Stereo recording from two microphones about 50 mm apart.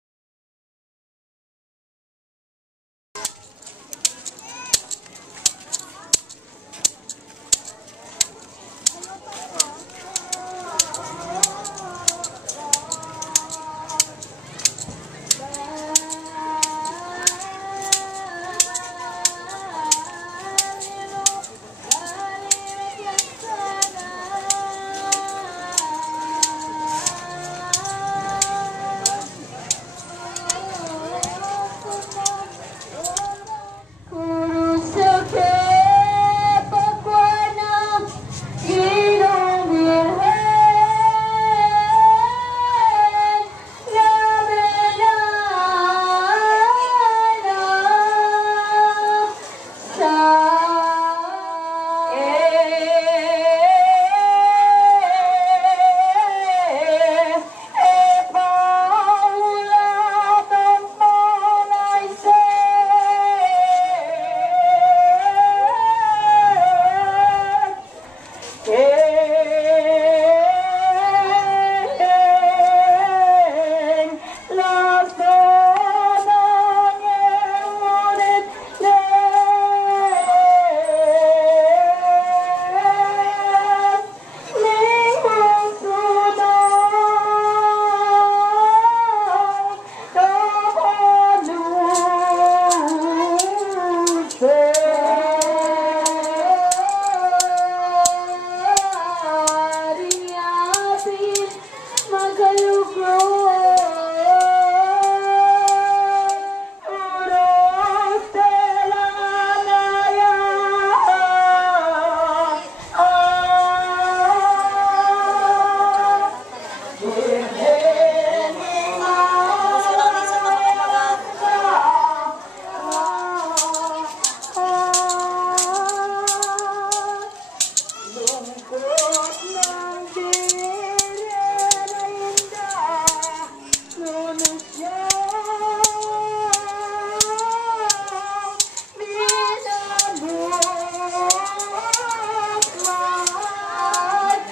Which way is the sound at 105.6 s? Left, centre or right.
Centre.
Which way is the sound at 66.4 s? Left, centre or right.
Left.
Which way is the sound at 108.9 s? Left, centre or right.
Centre.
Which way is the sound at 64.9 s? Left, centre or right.
Left.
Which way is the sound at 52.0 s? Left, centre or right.
Centre.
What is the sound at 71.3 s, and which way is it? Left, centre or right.
Yodeling, left.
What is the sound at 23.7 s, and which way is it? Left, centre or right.
Music, centre.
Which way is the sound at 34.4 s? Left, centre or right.
Right.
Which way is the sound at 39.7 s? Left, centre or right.
Centre.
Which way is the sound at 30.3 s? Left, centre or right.
Centre.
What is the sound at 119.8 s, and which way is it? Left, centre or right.
A capella, centre.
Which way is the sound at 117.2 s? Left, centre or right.
Centre.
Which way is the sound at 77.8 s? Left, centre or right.
Left.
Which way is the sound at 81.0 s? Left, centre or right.
Left.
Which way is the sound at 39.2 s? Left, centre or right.
Right.